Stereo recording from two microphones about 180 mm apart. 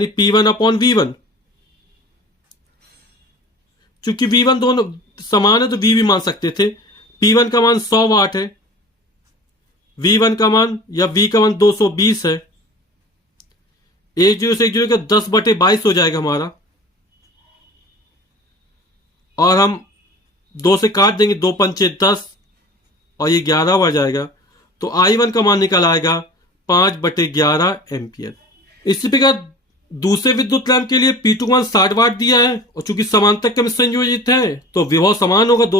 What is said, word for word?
P one upon we one, चूंकि we one दोनों समान है तो वी भी मान सकते थे। पी वन का मान सौ वाट है, वी वन का मान या वी का मान दो सौ बीस है। एक जीरो से एक जीरो का दस बटे बाईस हो जाएगा हमारा, और हम दो से काट देंगे, दो पंचे दस और ये ग्यारह बढ़ जाएगा। तो आई वन का मान निकल आएगा पांच बटे ग्यारह एम्पियर। इसी प्रकार दूसरे विद्युत लैंप के लिए पी टू मान साठ वाट दिया है और चूंकि समांतर क्रम संयोजित है तो विभव समान होगा, दो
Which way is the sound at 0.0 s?
25° left (ahead or behind).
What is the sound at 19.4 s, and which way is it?
Speech, 20° left (ahead or behind).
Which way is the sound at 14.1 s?
20° left (ahead or behind).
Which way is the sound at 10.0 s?
20° left (ahead or behind).